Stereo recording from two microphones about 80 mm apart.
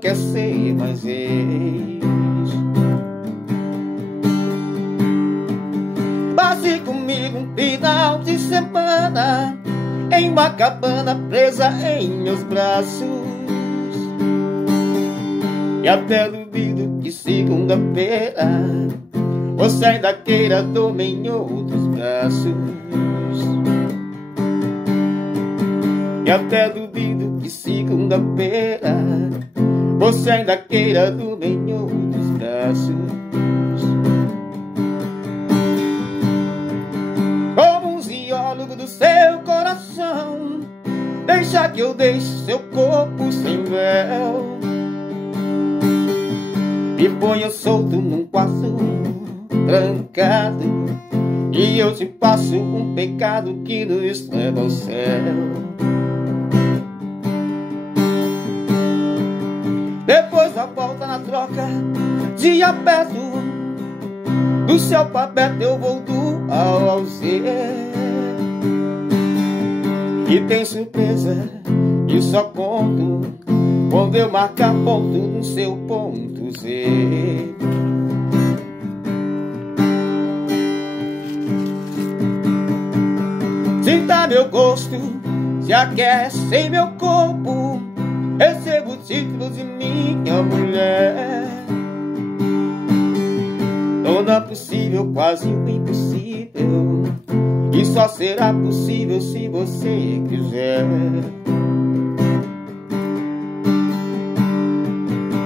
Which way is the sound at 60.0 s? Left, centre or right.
Right.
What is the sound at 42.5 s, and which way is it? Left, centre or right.
Music, right.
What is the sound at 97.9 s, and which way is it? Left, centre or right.
Music, right.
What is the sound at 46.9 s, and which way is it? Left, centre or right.
Music, right.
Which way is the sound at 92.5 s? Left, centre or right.
Left.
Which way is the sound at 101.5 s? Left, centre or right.
Left.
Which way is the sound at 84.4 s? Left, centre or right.
Right.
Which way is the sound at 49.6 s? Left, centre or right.
Right.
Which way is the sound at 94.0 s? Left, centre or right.
Right.